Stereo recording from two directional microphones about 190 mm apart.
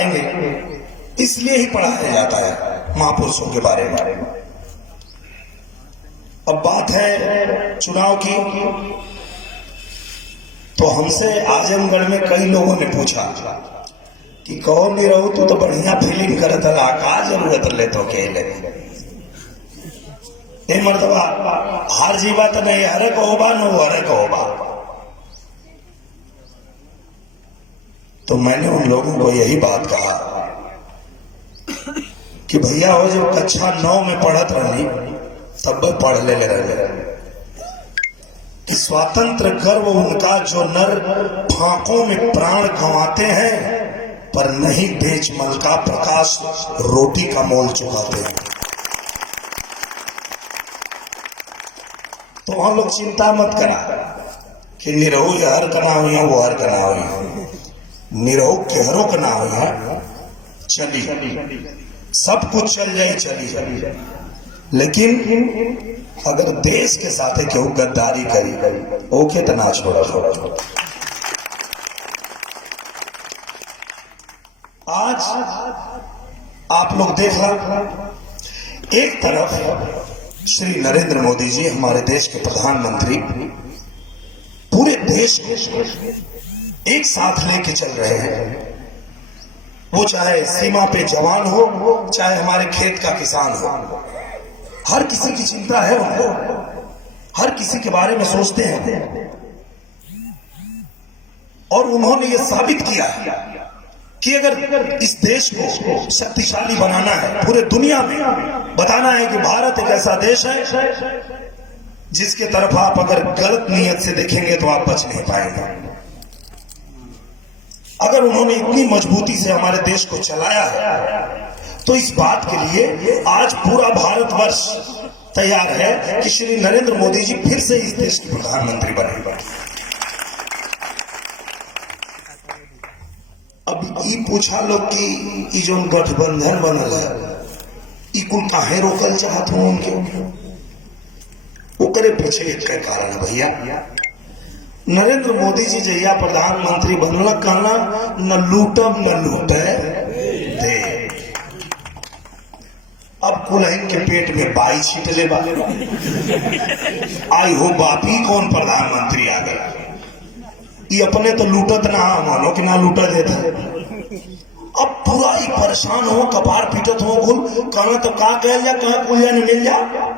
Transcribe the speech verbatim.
इसलिए ही पढ़ाया जाता है महापुरुषों के बारे में। अब बात है चुनाव की, तो हमसे आजमगढ़ में कई लोगों ने पूछा कि कौन नहीं रहू तू तो बढ़िया फीलिंग करत हला, का जरूरत ले तो के ले ए मर्दबा हार जी बात नहीं, हरे कहोबा नो हरे कहोबा। तो मैंने उन लोगों को यही बात कहा कि भैया हो जब कक्षा नौ में पढ़त रही तब पढ़ ले ले रहे कि स्वतंत्र गर्व उनका जो नर फांकों में प्राण गंवाते हैं, पर नहीं बेच मल का प्रकाश रोटी का मोल चुकाते हैं। तो हम लोग चिंता मत करा कि निरहु हर कना हुई है वो हर कना हुई है, निरहु केहरों का ना हुई है, चली सब कुछ चल जाए चली। लेकिन अगर देश के साथ केहू गद्दारी करी ओके तो ना छोड़ा छोड़ा छोड़ा। आज आप लोग देख ला, एक तरफ श्री नरेंद्र मोदी जी हमारे देश के प्रधानमंत्री पूरे देश को एक साथ लेके चल रहे हैं, वो चाहे सीमा पे जवान हो चाहे हमारे खेत का किसान हो, हर किसी की चिंता है उनको, हर किसी के बारे में सोचते हैं। और उन्होंने ये साबित किया कि अगर इस देश को शक्तिशाली बनाना है, पूरे दुनिया में बताना है कि भारत एक ऐसा देश है जिसके तरफ आप अगर गलत नीयत से देखेंगे तो आप बच नहीं पाएंगे। अगर उन्होंने इतनी मजबूती से हमारे देश को चलाया है तो इस बात के लिए आज पूरा भारतवर्ष तैयार है कि श्री नरेंद्र मोदी जी फिर से इस देश के प्रधानमंत्री बने। अब ये पूछा लोग कि ये जो गठबंधन बनल है ये कुल काहे रोकल चाहत हूं उनके, वो करे पीछे एक कारण है भैया। नरेंद्र मोदी जी जहिया प्रधानमंत्री बनल कहना न लूटब न लूटे दे। अब कुलहन के पेट में बाई छीट ले बा, आई हो बापी कौन प्रधानमंत्री आ गया। ये अपने तो लूटत ना मानो कि ना लूटा देता। अब पूरा ही परेशान हो, कपार पीटत हो, कुल कहना तो का कहल जा, कहा कुल मिल जा।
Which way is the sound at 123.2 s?
20° left (ahead or behind).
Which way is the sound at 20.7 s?
35° left (ahead or behind).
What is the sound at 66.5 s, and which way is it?
Music, 20° left (ahead or behind).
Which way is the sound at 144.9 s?
40° left (ahead or behind).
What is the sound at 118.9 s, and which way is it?
A man's voice, 40° left (ahead or behind).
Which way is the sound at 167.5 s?
40° left (ahead or behind).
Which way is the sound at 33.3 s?
15° left (ahead or behind).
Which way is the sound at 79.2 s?
40° left (ahead or behind).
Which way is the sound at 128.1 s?
15° left (ahead or behind).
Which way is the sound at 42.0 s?
15° left (ahead or behind).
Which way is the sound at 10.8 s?
40° left (ahead or behind).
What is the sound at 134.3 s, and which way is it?
Speech, 40° left (ahead or behind).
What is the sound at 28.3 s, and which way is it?
A man's voice, 40° left (ahead or behind).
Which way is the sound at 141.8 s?
40° left (ahead or behind).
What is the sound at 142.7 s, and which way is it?
Speech, 40° left (ahead or behind).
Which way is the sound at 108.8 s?
40° left (ahead or behind).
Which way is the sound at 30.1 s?
40° left (ahead or behind).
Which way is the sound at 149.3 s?
40° left (ahead or behind).